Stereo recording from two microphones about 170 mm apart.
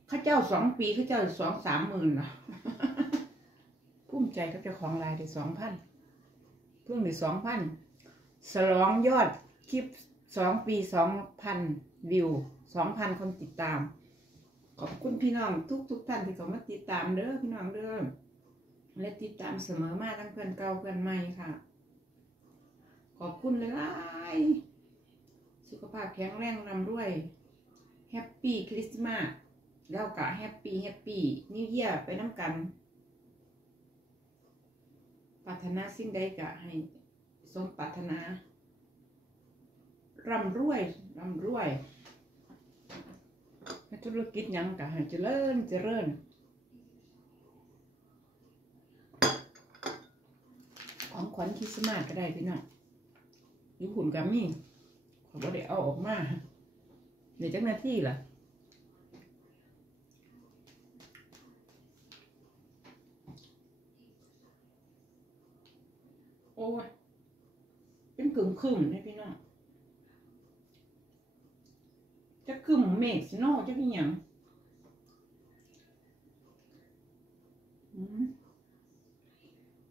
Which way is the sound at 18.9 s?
15° right (ahead or behind).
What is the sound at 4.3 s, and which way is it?
A woman's voice, 15° right (ahead or behind).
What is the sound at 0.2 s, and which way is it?
A woman's voice, 20° right (ahead or behind).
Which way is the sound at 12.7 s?
15° right (ahead or behind).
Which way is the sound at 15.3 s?
15° right (ahead or behind).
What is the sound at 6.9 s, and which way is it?
A woman's voice, 15° right (ahead or behind).